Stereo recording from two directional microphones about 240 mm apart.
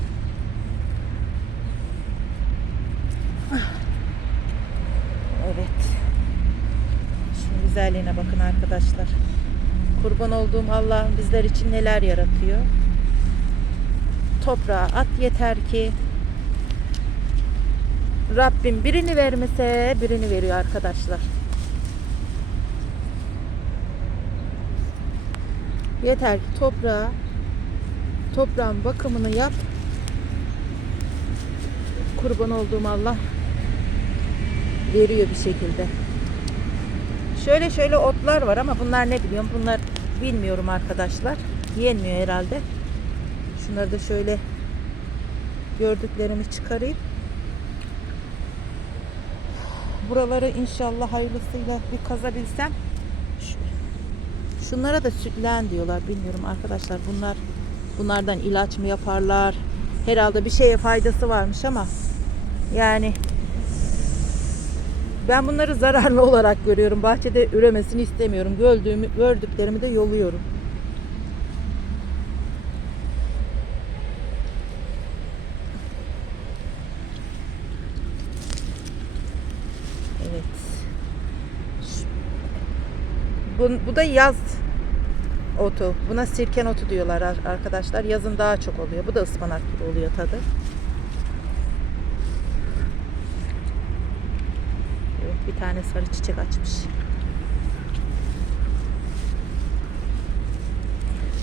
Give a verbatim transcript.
Evet. Şunun güzelliğine bakın arkadaşlar. Kurban olduğum Allah'ım bizler için neler yaratıyor. Toprağa at yeter ki Rabbim birini vermese birini veriyor arkadaşlar. Yeter ki toprağa, toprağın bakımını yap. Kurban olduğum Allah veriyor bir şekilde. Şöyle şöyle otlar var ama bunlar ne biliyorum? Bunlar bilmiyorum arkadaşlar. Yenmiyor herhalde. Şunları da şöyle gördüklerimi çıkarayım. Buraları inşallah hayırlısıyla bir kazabilsem. Şunlara da sütlen diyorlar. Bilmiyorum arkadaşlar. Bunlar bunlardan ilaç mı yaparlar? Herhalde bir şeye faydası varmış ama yani ben bunları zararlı olarak görüyorum. Bahçede üremesini istemiyorum. Gördüğümü, gördüklerimi de yoluyorum. Evet. Bu, bu da yaz otu. Buna sirken otu diyorlar arkadaşlar. Yazın daha çok oluyor. Bu da ıspanak gibi oluyor tadı. Bir tane sarı çiçek açmış.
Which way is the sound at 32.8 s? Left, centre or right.
Centre.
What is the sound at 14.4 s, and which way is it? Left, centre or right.
Speech, centre.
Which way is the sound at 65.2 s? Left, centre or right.
Centre.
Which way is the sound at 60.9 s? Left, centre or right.
Centre.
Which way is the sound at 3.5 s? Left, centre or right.
Centre.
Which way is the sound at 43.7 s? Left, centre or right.
Centre.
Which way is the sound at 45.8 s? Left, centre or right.
Centre.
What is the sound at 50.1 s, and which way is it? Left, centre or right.
Speech, left.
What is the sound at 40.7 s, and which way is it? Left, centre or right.
Speech, centre.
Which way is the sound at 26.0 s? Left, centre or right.
Centre.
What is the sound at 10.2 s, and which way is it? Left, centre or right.
Speech, centre.